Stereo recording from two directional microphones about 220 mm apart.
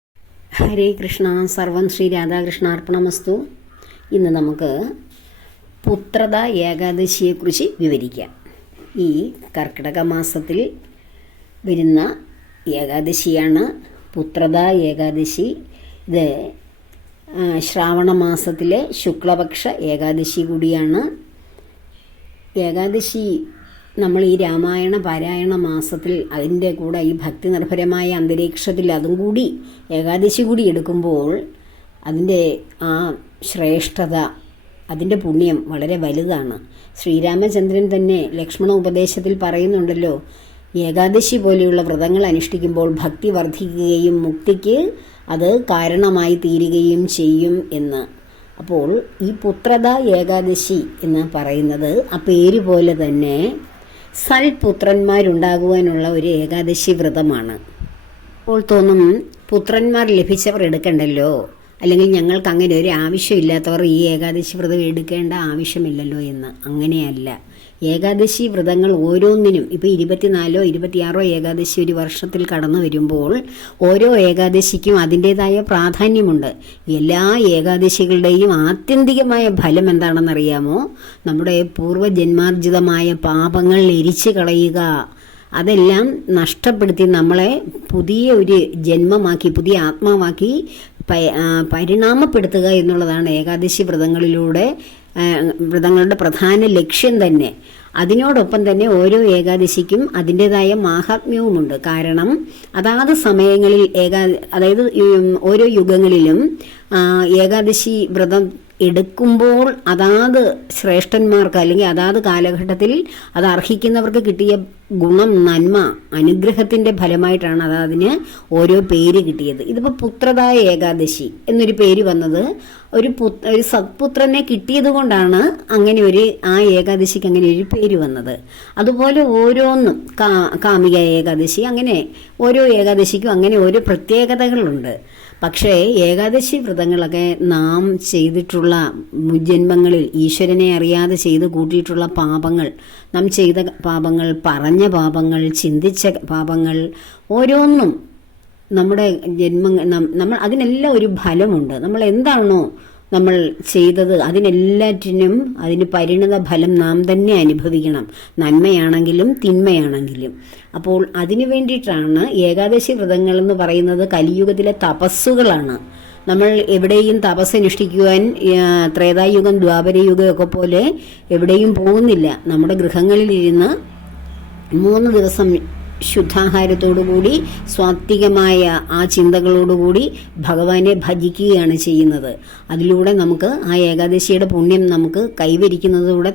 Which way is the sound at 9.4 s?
25° left (ahead or behind).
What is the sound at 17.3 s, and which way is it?
Speech, 30° left (ahead or behind).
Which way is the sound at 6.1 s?
30° left (ahead or behind).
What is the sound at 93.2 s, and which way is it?
Speech, 40° left (ahead or behind).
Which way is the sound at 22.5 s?
20° left (ahead or behind).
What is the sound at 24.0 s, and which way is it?
Speech, 25° left (ahead or behind).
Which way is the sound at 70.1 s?
40° left (ahead or behind).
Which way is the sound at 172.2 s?
35° left (ahead or behind).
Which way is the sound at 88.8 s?
40° left (ahead or behind).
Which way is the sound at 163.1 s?
40° left (ahead or behind).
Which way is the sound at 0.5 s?
30° left (ahead or behind).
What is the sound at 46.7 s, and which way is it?
A woman's voice, 25° left (ahead or behind).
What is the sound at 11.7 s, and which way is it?
A woman's voice, 30° left (ahead or behind).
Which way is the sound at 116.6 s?
45° left (ahead or behind).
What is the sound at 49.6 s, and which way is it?
A woman's voice, 25° left (ahead or behind).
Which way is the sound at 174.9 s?
35° left (ahead or behind).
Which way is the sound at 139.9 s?
45° left (ahead or behind).